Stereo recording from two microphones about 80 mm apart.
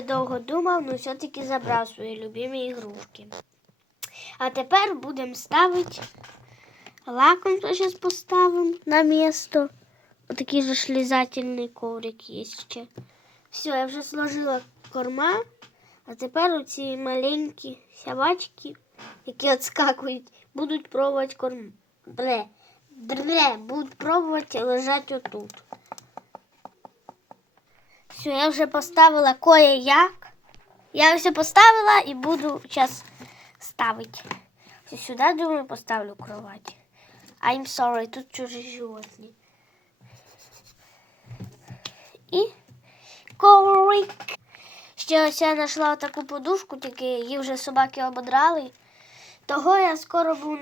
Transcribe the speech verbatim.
Довго думав, але все-таки забрав свої любимі ігрушки. А тепер будемо ставити лакомство, зараз поставимо на місце. Отакий же шлізательний коврик є ще. Все, я вже сложила корма, а тепер оці маленькі собачки, які відскакують, будуть пробувати корм. Бле, бле, будуть пробувати лежати отут. Все, я вже поставила кое-як. Я все поставила і буду зараз ставити. Все, сюди, думаю, поставлю кровать. I'm sorry, тут чужі животні. І коврик. Ще ось я знайшла таку подушку, тільки її вже собаки ободрали. Того я скоро буду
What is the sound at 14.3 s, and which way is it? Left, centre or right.
Speech, left.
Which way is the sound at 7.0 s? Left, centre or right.
Centre.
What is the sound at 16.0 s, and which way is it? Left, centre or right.
Speech, left.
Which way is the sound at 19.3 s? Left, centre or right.
Left.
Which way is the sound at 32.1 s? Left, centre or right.
Centre.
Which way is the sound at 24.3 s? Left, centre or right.
Left.